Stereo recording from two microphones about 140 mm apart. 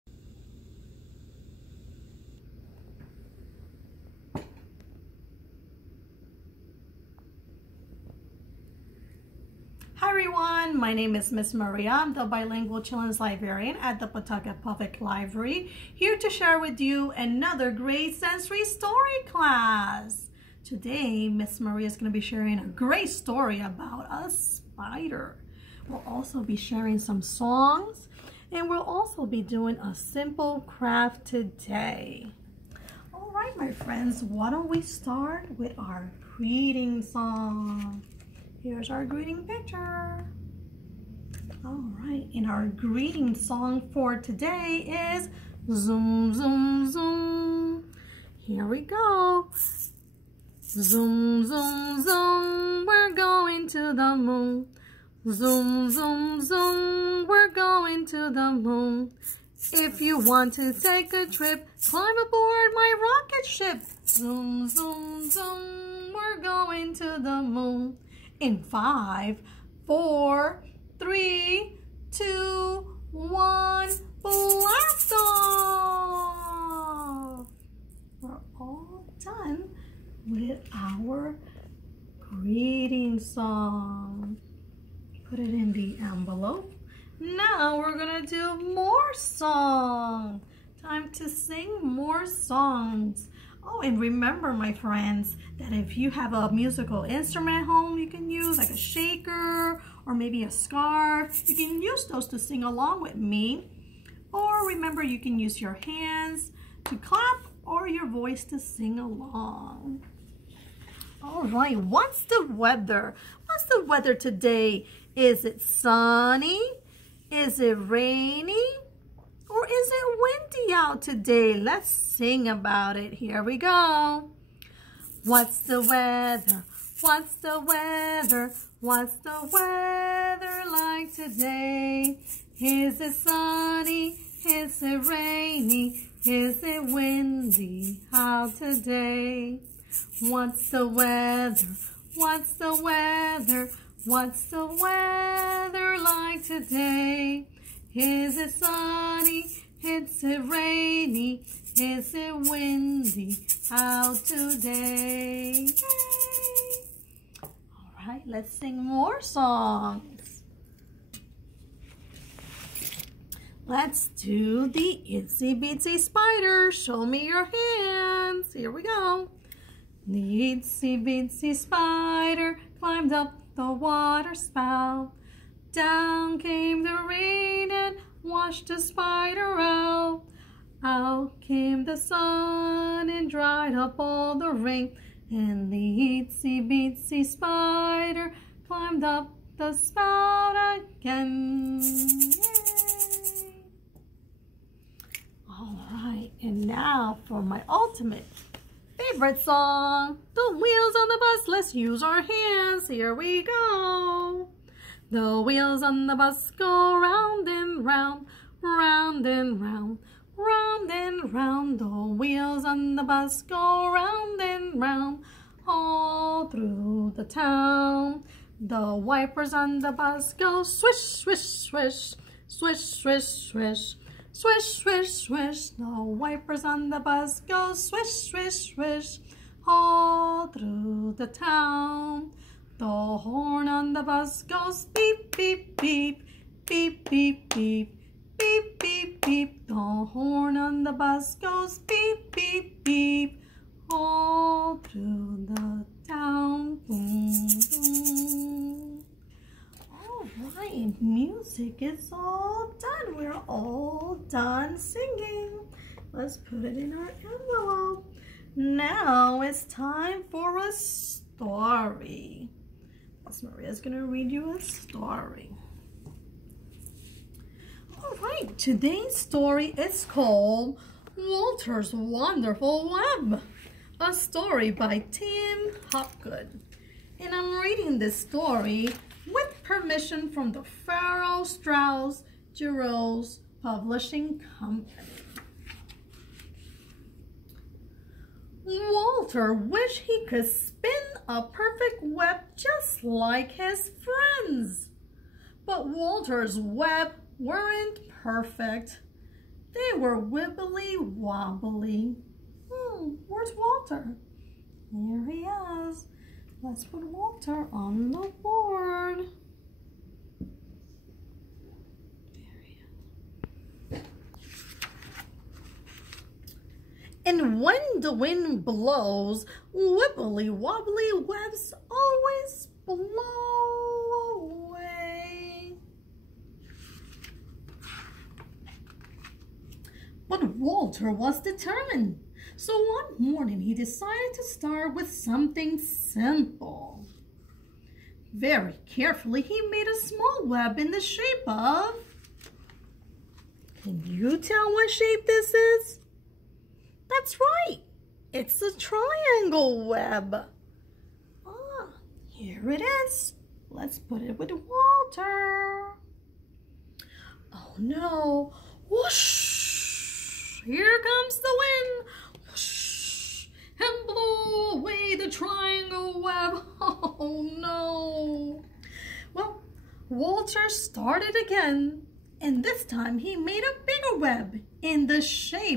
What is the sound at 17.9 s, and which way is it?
A woman's voice, 5° left (ahead or behind).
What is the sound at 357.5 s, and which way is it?
A woman's voice, 5° right (ahead or behind).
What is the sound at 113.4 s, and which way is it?
A woman's voice, 30° left (ahead or behind).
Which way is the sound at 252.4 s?
10° left (ahead or behind).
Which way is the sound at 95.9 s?
Centre (ahead or behind).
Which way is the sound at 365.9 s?
5° right (ahead or behind).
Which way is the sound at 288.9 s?
10° right (ahead or behind).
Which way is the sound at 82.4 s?
15° left (ahead or behind).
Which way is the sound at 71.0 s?
10° left (ahead or behind).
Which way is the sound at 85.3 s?
15° left (ahead or behind).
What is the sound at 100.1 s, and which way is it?
A woman's voice, 10° left (ahead or behind).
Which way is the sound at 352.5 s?
Centre (ahead or behind).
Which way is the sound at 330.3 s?
10° right (ahead or behind).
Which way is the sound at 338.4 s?
5° right (ahead or behind).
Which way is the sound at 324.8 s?
5° right (ahead or behind).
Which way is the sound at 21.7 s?
5° left (ahead or behind).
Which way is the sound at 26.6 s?
10° left (ahead or behind).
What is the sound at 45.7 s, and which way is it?
Female singing, 25° left (ahead or behind).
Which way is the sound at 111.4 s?
25° left (ahead or behind).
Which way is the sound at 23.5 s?
5° left (ahead or behind).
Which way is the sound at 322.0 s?
15° left (ahead or behind).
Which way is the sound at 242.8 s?
5° left (ahead or behind).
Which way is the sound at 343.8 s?
15° right (ahead or behind).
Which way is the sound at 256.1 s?
25° left (ahead or behind).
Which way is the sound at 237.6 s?
5° left (ahead or behind).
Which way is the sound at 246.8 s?
20° right (ahead or behind).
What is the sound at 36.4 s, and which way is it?
Speech, 25° right (ahead or behind).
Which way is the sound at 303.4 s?
20° left (ahead or behind).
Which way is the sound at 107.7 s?
5° left (ahead or behind).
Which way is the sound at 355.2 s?
5° left (ahead or behind).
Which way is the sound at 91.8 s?
10° left (ahead or behind).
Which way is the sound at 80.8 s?
10° left (ahead or behind).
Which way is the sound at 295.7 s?
15° right (ahead or behind).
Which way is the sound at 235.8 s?
5° left (ahead or behind).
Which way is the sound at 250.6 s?
5° left (ahead or behind).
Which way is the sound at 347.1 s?
5° right (ahead or behind).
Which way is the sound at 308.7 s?
5° left (ahead or behind).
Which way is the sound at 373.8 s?
10° right (ahead or behind).